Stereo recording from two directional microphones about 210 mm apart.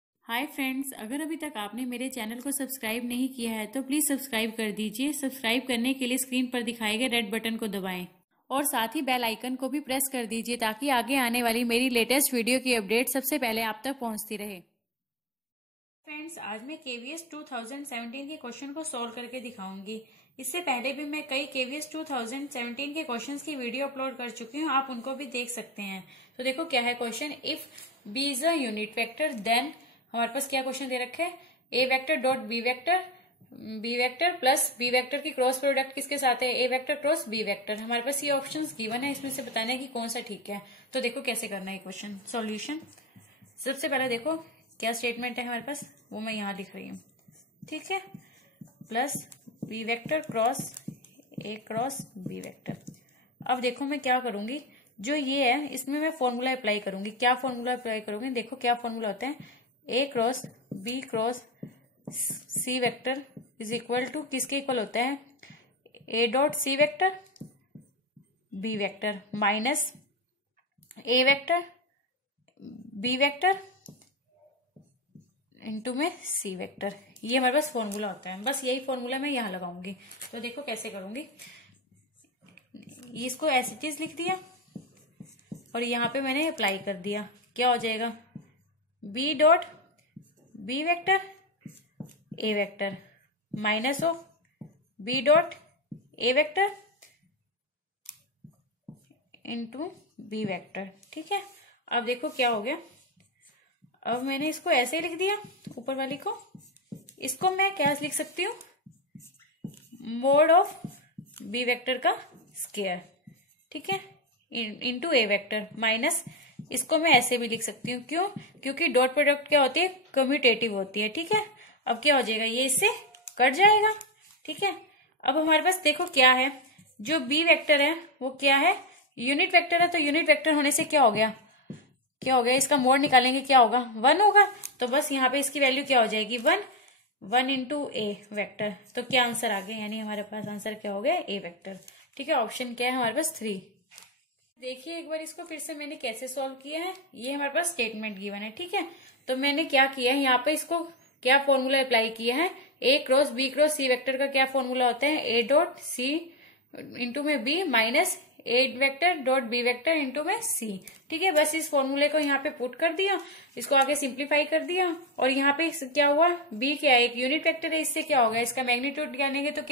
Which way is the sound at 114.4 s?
55° left (ahead or behind).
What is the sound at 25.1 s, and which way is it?
A woman's voice, 45° left (ahead or behind).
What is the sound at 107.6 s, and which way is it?
A woman's voice, 45° left (ahead or behind).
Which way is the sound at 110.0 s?
60° left (ahead or behind).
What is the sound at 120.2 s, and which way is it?
A woman's voice, 40° left (ahead or behind).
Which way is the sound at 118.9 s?
45° left (ahead or behind).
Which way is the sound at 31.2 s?
50° left (ahead or behind).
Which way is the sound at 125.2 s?
45° left (ahead or behind).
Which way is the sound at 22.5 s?
45° left (ahead or behind).